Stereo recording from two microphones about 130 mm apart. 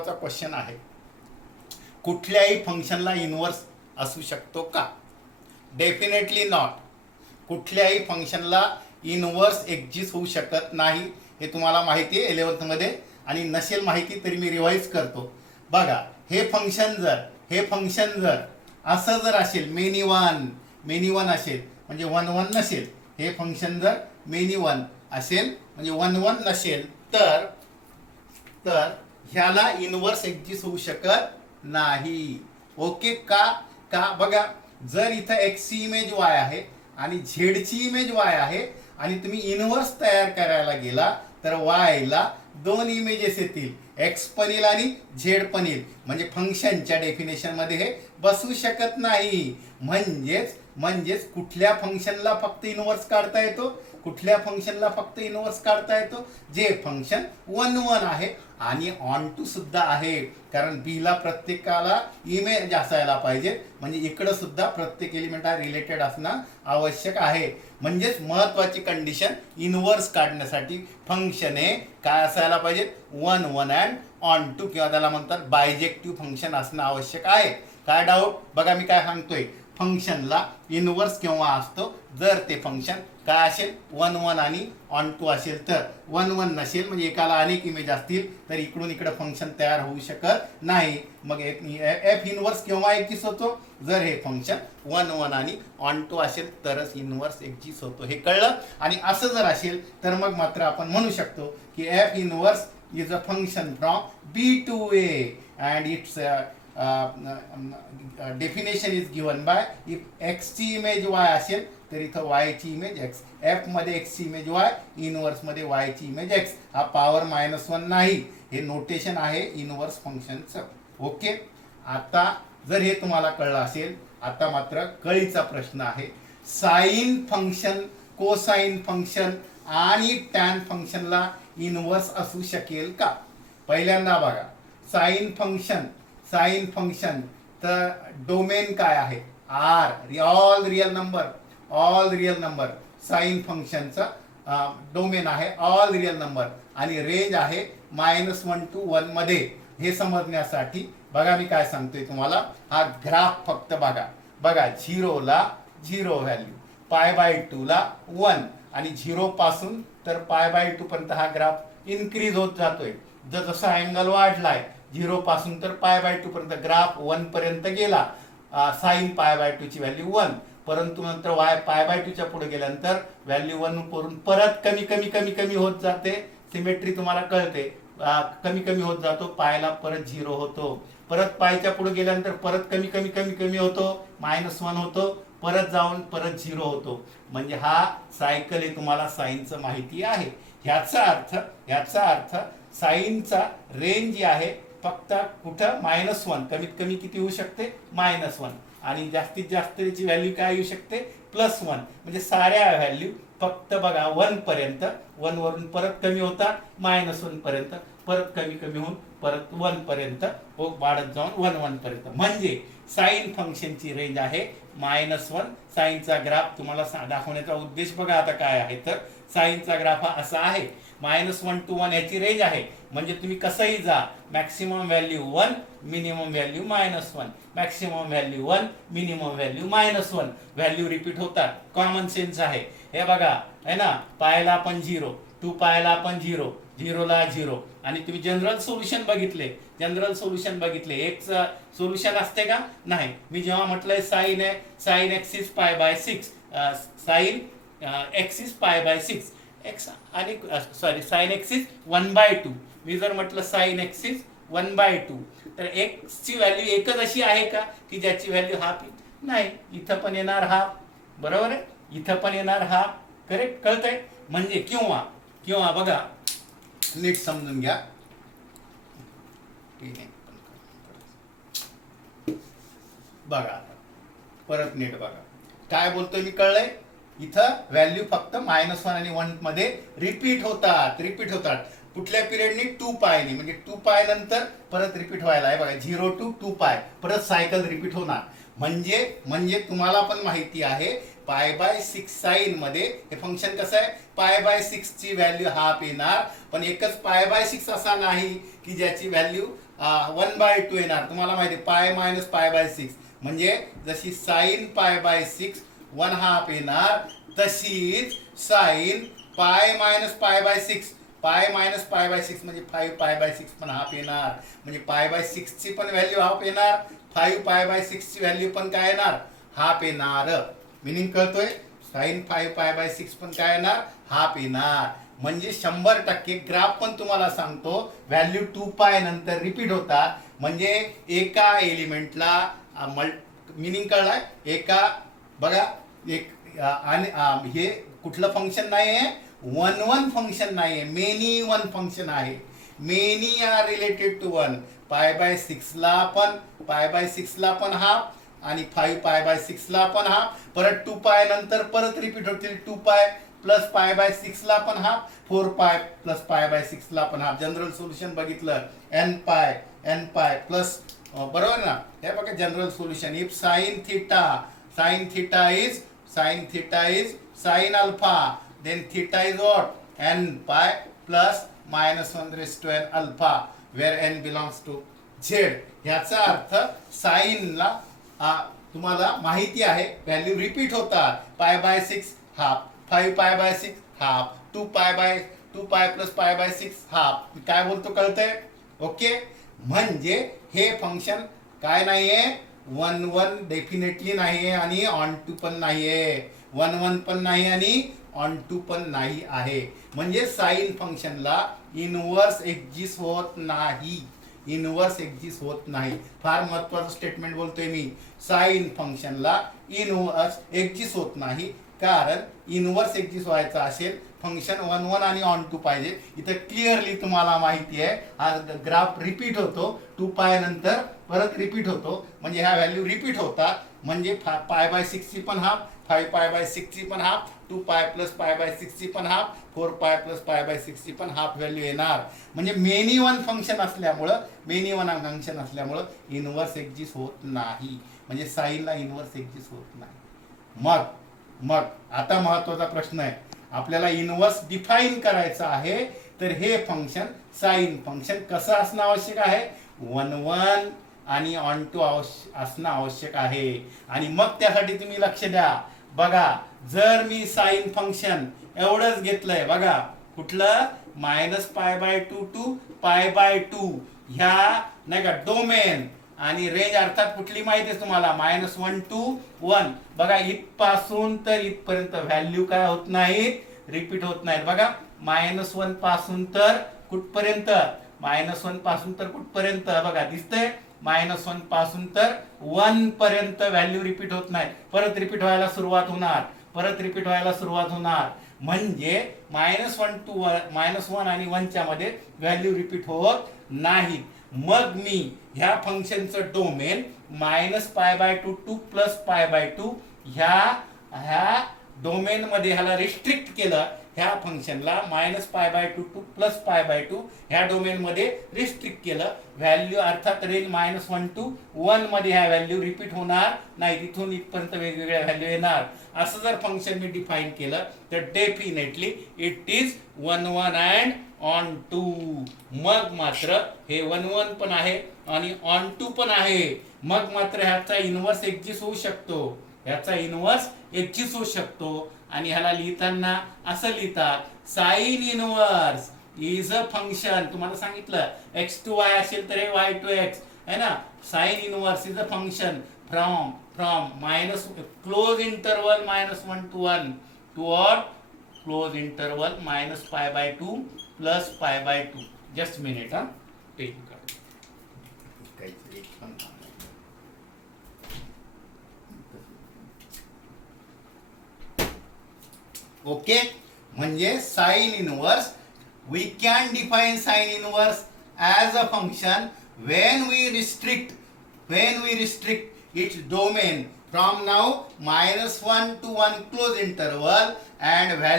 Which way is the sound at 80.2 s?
10° left (ahead or behind).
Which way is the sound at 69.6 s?
25° left (ahead or behind).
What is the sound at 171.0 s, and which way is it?
Speech, 15° left (ahead or behind).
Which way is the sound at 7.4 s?
20° left (ahead or behind).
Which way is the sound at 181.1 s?
15° left (ahead or behind).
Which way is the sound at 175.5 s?
5° left (ahead or behind).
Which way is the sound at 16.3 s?
30° left (ahead or behind).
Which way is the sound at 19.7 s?
5° left (ahead or behind).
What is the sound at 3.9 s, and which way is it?
Speech, 20° left (ahead or behind).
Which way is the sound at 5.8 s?
20° left (ahead or behind).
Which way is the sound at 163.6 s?
15° left (ahead or behind).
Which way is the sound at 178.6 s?
10° left (ahead or behind).